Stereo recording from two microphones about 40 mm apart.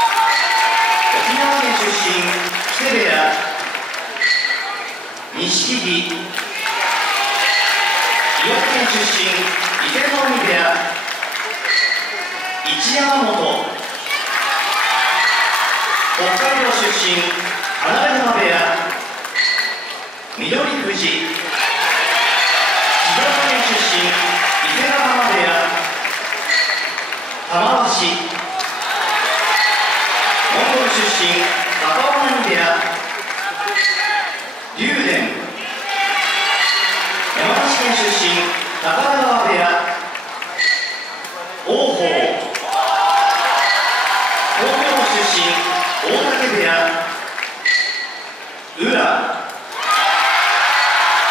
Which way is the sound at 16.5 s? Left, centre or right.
Left.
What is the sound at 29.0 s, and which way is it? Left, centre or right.
Applause, centre.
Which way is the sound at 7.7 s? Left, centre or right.
Centre.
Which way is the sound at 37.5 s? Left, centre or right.
Left.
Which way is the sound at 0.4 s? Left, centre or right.
Centre.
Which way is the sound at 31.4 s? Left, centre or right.
Centre.